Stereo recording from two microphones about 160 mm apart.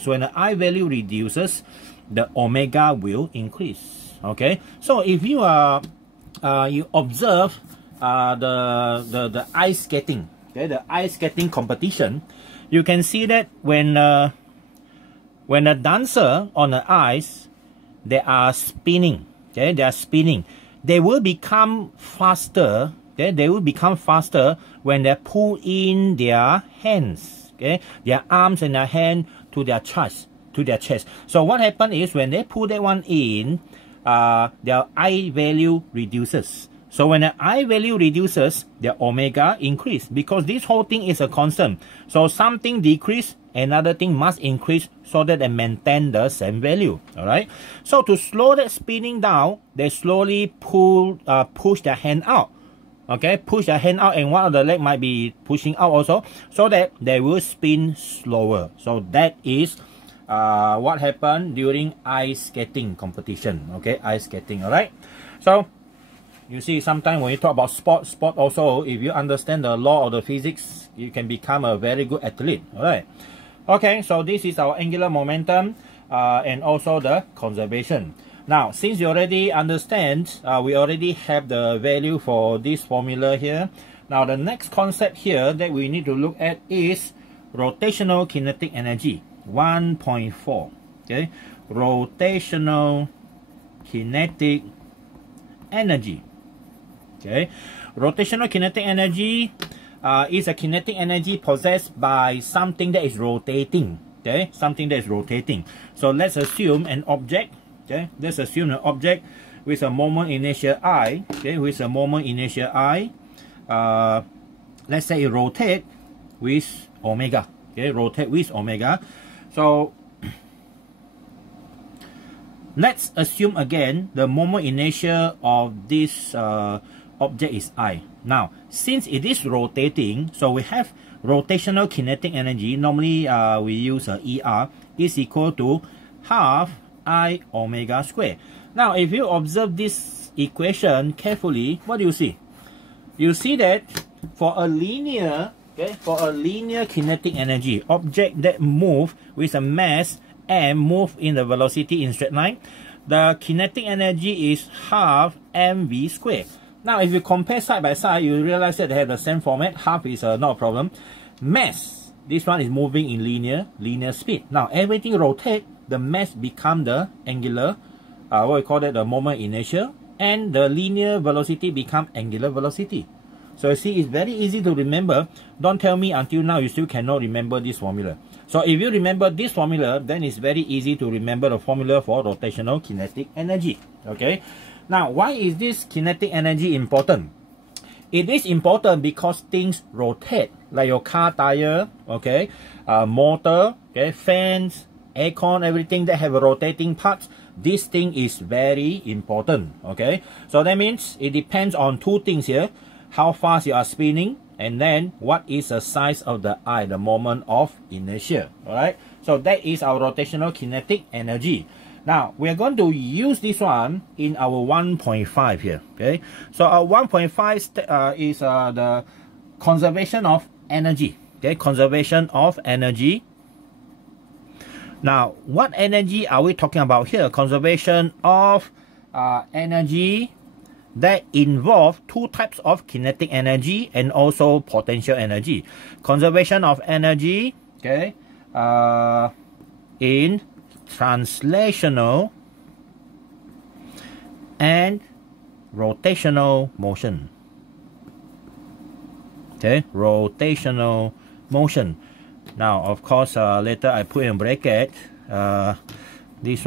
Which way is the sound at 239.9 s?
75° right (ahead or behind).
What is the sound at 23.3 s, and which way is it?
Speech, 40° right (ahead or behind).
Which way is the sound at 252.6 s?
65° right (ahead or behind).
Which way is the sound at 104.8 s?
50° right (ahead or behind).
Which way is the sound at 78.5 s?
30° right (ahead or behind).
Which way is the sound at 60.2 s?
25° right (ahead or behind).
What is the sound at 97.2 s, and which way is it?
Speech, 50° right (ahead or behind).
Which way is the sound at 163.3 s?
30° right (ahead or behind).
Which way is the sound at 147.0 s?
30° right (ahead or behind).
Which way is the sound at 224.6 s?
80° right.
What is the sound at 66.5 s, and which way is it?
Speech, 40° right (ahead or behind).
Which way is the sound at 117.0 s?
60° right (ahead or behind).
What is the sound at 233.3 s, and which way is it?
Speech, 70° right (ahead or behind).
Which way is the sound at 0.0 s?
50° right (ahead or behind).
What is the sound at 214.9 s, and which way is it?
Speech, 65° right (ahead or behind).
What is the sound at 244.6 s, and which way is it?
Speech, 75° right (ahead or behind).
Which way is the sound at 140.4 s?
45° right (ahead or behind).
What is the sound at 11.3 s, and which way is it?
Speech, 20° right (ahead or behind).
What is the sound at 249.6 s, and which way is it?
Speech, 85° right.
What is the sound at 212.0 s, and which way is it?
Speech, 45° right (ahead or behind).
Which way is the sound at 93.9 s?
60° right (ahead or behind).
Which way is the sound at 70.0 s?
30° right (ahead or behind).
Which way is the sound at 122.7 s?
65° right (ahead or behind).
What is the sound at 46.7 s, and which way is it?
Speech, 45° right (ahead or behind).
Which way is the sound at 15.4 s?
45° right (ahead or behind).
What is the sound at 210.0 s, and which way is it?
Speech, 40° right (ahead or behind).